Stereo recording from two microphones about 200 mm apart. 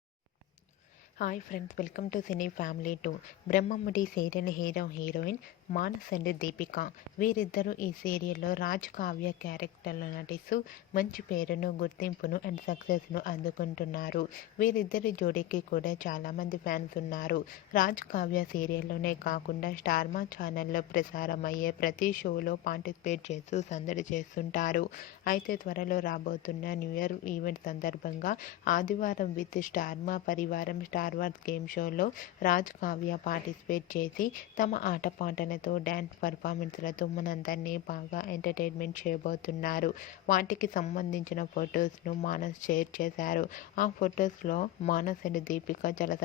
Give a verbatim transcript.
Hi friends, welcome to cine family two. Brahmamudi serial hero heroine Manas and Deepika. వీరిద్దరూ ఈ సీరియల్లో రాజ్ కావ్య క్యారెక్టర్లో నటిస్తూ మంచి పేరును, గుర్తింపును అండ్ సక్సెస్ను అందుకుంటున్నారు. వీరిద్దరి జోడీకి కూడా చాలామంది ఫ్యాన్స్ ఉన్నారు. రాజ్ కావ్య సీరియల్లోనే కాకుండా స్టార్మా ఛానల్లో ప్రసారమయ్యే ప్రతి షోలో పార్టిసిపేట్ చేస్తూ సందడి చేస్తుంటారు. అయితే త్వరలో రాబోతున్న న్యూ ఇయర్ ఈవెంట్ సందర్భంగా ఆదివారం విత్ స్టార్మా పరివారం స్టార్ వార్స్ గేమ్ షోలో రాజ్ కావ్య పార్టిసిపేట్ చేసి తమ ఆటపాటలతో డ్యాన్స్ పర్ఫార్మెన్స్లతో మనందరినీ బాగా ఎంటర్టైన్మెంట్ చేయబోతున్నారు. వాటికి సంబంధించిన ఫొటోస్ను మానస్ షేర్ చేశారు. ఆ ఫొటోస్లో మానస్ అండ్ దీపిక చాలా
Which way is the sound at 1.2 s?
45° left (ahead or behind).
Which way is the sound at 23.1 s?
35° left (ahead or behind).